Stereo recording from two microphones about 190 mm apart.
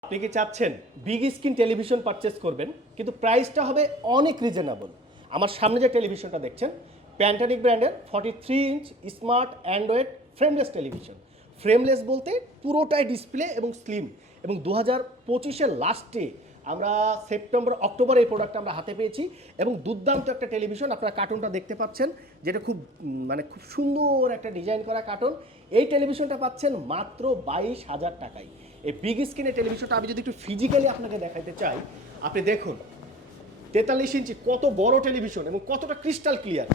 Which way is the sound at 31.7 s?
45° right (ahead or behind).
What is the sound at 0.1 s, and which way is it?
Speech, 35° right (ahead or behind).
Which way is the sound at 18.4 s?
30° right (ahead or behind).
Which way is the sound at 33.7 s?
40° right (ahead or behind).